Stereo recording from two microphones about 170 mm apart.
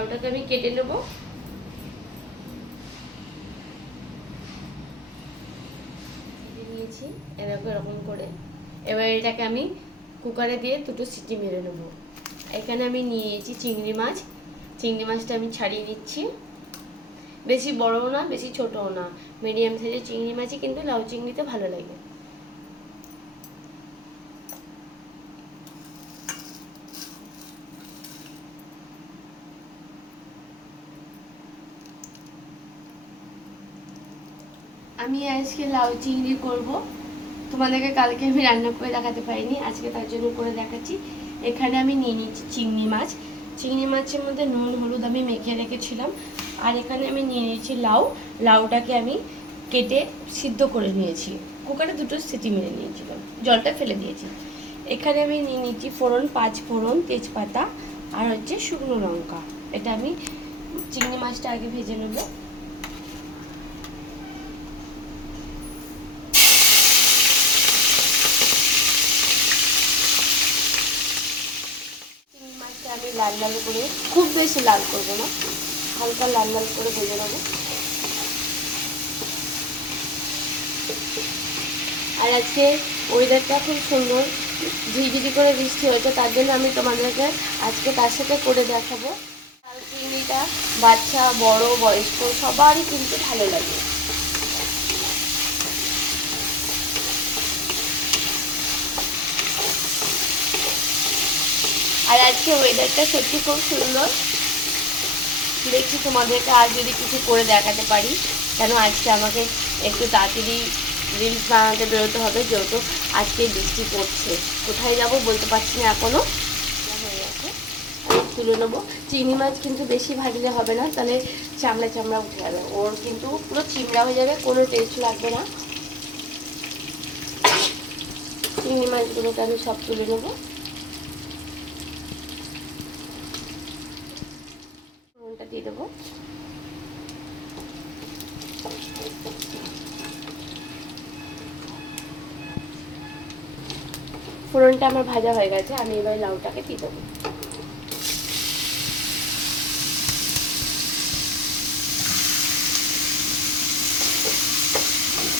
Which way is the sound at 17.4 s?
80° right.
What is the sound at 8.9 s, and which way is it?
A woman's voice, 80° right.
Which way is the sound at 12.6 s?
75° right (ahead or behind).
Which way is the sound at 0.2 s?
75° right (ahead or behind).